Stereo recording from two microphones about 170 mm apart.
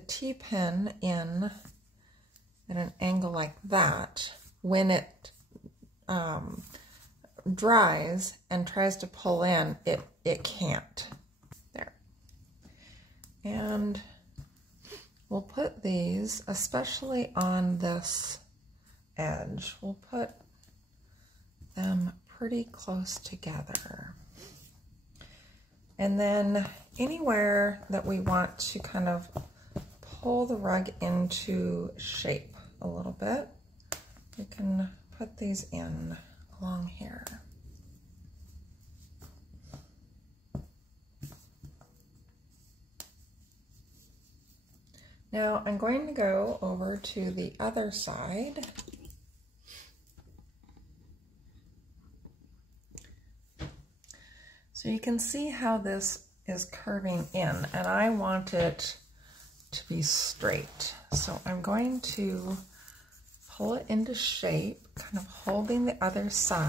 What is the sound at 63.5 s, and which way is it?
A woman's voice, 20° right (ahead or behind).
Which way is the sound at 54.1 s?
25° right (ahead or behind).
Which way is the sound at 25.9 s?
20° right (ahead or behind).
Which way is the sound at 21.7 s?
20° right (ahead or behind).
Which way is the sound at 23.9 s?
20° right (ahead or behind).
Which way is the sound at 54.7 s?
15° right (ahead or behind).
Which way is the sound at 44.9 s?
20° right (ahead or behind).